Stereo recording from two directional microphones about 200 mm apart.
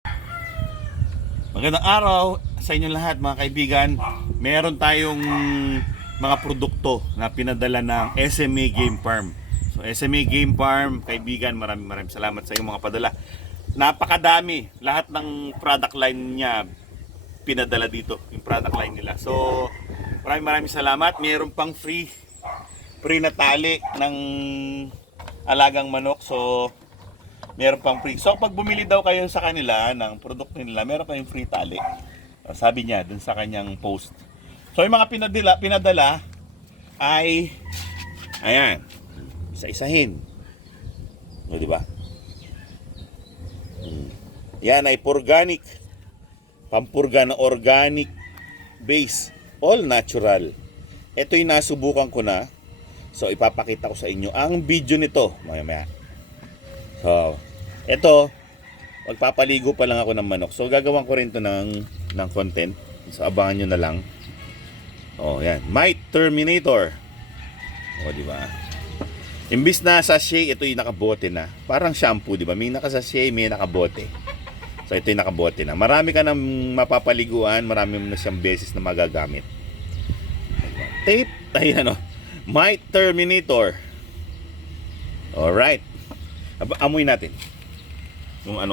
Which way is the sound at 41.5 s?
30° left (ahead or behind).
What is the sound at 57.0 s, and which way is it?
Speech, 25° left (ahead or behind).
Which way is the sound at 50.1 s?
25° left (ahead or behind).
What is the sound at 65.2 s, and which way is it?
Speech, 25° left (ahead or behind).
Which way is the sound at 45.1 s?
30° left (ahead or behind).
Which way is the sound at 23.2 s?
40° left (ahead or behind).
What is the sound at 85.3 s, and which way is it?
Speech, 20° left (ahead or behind).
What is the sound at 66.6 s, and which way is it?
Speech, 20° left (ahead or behind).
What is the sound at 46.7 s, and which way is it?
Speech, 30° left (ahead or behind).